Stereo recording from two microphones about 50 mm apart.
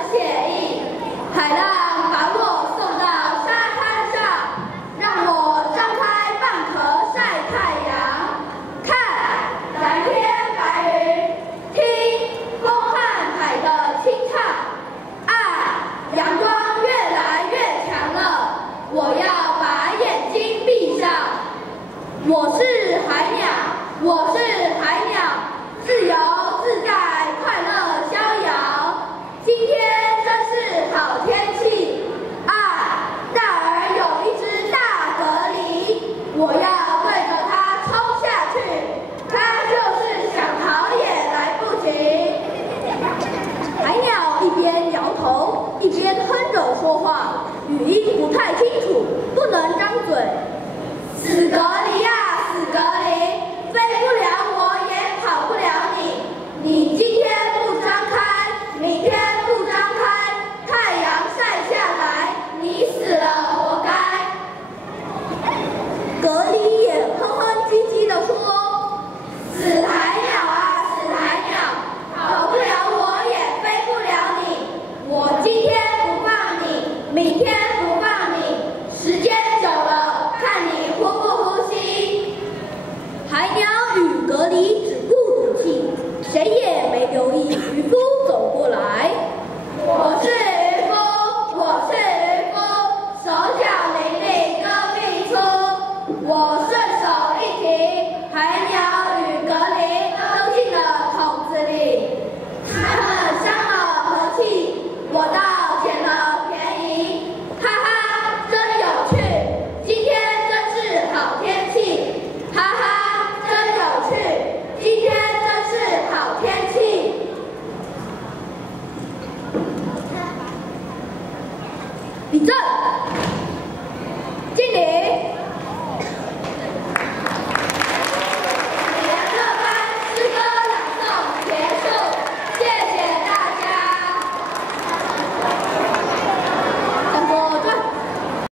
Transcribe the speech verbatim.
写意，海浪把我送到沙滩上，让我张开蚌壳晒太阳。看，蓝天白云，听风和海的清唱。爱，阳光越来越强了，我要把眼睛闭上。我是海鸟，我是海鸟，自由自在，快乐逍遥。今天真是好天气，啊，大儿有一只大蛤蜊，我要对着它冲下去，它就是想逃也来不及。海鸟一边摇头，一边哼着说话，语音不太清楚，不能张嘴。死蛤蜊呀，死蛤蜊，飞不了我也跑不了你，你今天不张开，明天不张开，太阳晒下来，你死了活该。蛤蜊也哼哼唧唧地说：死海鸟啊，死海鸟，跑不了我也飞不了你，我今天不放你，明天不放你，时间久了，看你呼不呼吸。海鸟与蛤蜊只顾赌气，谁也没留意渔夫走过来。我是渔夫，我是渔夫，手脚伶俐，胳臂粗。我顺手一提，海鸟与蛤蜊都进了桶子里。它们伤了和气，我倒捡了便宜。哈哈，真有趣，今天真是好天气。哈哈，真有趣，今天真是好天气。立正，敬礼。这番诗歌朗诵结束，谢谢大家。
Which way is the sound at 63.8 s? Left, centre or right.
Left.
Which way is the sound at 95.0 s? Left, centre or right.
Right.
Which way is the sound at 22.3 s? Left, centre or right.
Right.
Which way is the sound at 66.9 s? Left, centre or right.
Left.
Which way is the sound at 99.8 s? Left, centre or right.
Right.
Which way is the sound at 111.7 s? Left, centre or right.
Right.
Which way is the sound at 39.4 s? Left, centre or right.
Right.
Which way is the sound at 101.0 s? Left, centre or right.
Right.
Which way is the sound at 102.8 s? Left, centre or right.
Right.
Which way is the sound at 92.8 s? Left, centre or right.
Right.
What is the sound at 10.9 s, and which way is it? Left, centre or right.
Child singing, right.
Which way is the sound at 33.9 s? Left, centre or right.
Right.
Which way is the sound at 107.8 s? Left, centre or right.
Left.